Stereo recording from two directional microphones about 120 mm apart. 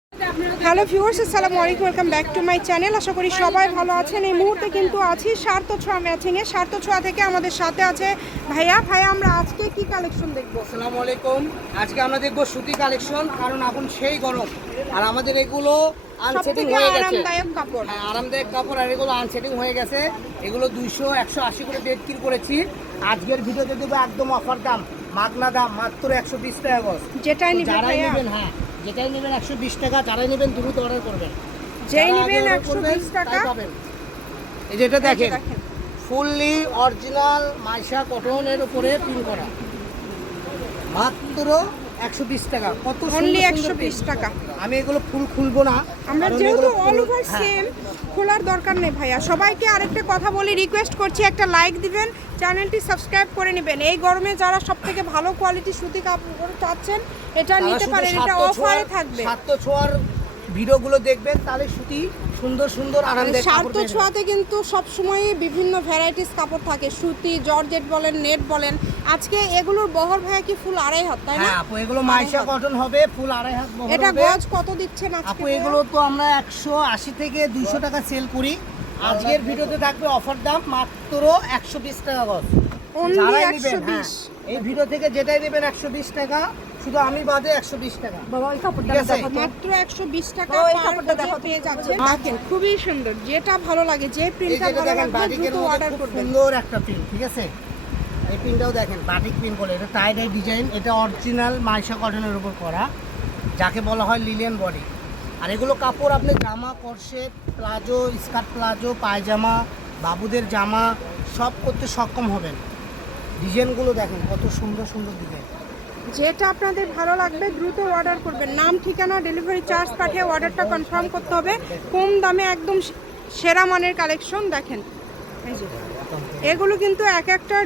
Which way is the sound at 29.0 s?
65° left (ahead or behind).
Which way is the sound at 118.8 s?
30° right (ahead or behind).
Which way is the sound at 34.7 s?
5° right (ahead or behind).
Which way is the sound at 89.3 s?
65° right (ahead or behind).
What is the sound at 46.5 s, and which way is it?
A woman's voice, 60° right (ahead or behind).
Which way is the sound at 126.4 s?
20° right (ahead or behind).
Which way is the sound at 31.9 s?
15° left (ahead or behind).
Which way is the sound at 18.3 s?
15° right (ahead or behind).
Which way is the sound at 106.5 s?
35° left (ahead or behind).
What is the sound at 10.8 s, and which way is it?
Speech, centre (ahead or behind).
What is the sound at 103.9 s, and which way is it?
Speech, 15° left (ahead or behind).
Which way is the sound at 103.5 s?
5° right (ahead or behind).